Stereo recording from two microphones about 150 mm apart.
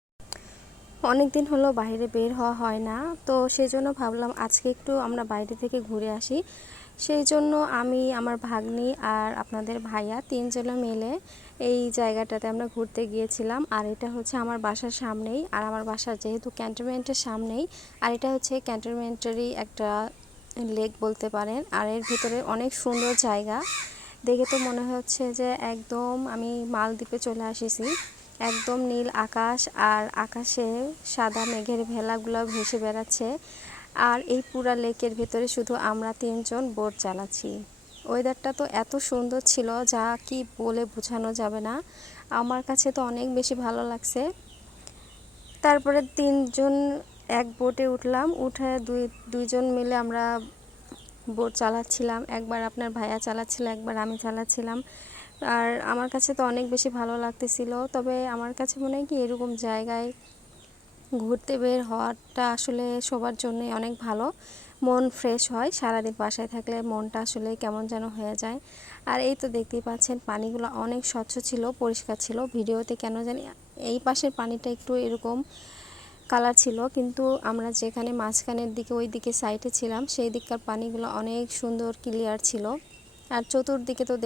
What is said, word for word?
অনেক দিন হলো বাইরে বের হওয়া হয় না, তো সেই জন্য ভাবলাম আজকে একটু আমরা বাইরে থেকে ঘুরে আসি। সেই জন্য আমি, আমার ভাগ্নি আর আপনাদের ভাইয়া তিনজনে মিলে এই জায়গাটাতে আমরা ঘুরতে গিয়েছিলাম। আর এটা হচ্ছে আমার বাসার সামনেই, আর আমার বাসার যেহেতু ক্যান্টনমেন্টের সামনেই, আর এটা হচ্ছে ক্যান্টনমেন্টেরই একটা লেক বলতে পারেন। আর এর ভিতরে অনেক সুন্দর জায়গা, দেখে তো মনে হচ্ছে যে একদম আমি মালদ্বীপে চলে আসিছি। একদম নীল আকাশ, আর আকাশে সাদা মেঘের ভেলাগুলো ভেসে বেড়াচ্ছে। আর এই পুরা লেকের ভিতরে শুধু আমরা তিনজন বোট চালাচ্ছি। ওয়েদারটা তো এত সুন্দর ছিল, যা কি বলে বোঝানো যাবে না। আমার কাছে তো অনেক বেশি ভালো লাগছে। তারপরে তিনজন এক বোটে উঠলাম, উঠে দুই দুইজন মিলে আমরা বোট চালাচ্ছিলাম। একবার আপনার ভাইয়া চালাচ্ছিল, একবার আমি চালাচ্ছিলাম। আর আমার কাছে তো অনেক বেশি ভালো লাগতেছিল। তবে আমার কাছে মনে হয় কি, এরকম জায়গায় ঘুরতে বের হওয়াটা আসলে সবার জন্যই অনেক ভালো। মন ফ্রেশ হয়, সারাদিন বাসায় থাকলে মনটা আসলে কেমন যেন হয়ে যায়। আর এই তো দেখতেই পাচ্ছেন পানিগুলো অনেক স্বচ্ছ ছিল, পরিষ্কার ছিল। ভিডিওতে কেন জানি এই পাশের পানিটা একটু এরকম কালার ছিল, কিন্তু আমরা যেখানে মাঝখানের দিকে ওই দিকে সাইডে ছিলাম, সেই দিককার পানিগুলো অনেক সুন্দর ক্লিয়ার ছিল। আর চতুর্দিকে তো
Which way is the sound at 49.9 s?
10° right (ahead or behind).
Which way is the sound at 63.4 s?
5° left (ahead or behind).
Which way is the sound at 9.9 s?
10° left (ahead or behind).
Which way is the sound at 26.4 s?
10° left (ahead or behind).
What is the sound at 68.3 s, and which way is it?
A woman's voice, 5° left (ahead or behind).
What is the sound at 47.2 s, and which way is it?
Speech, 10° left (ahead or behind).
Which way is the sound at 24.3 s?
5° left (ahead or behind).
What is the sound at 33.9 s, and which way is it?
Speech, 15° right (ahead or behind).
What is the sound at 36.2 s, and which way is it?
Speech, 5° left (ahead or behind).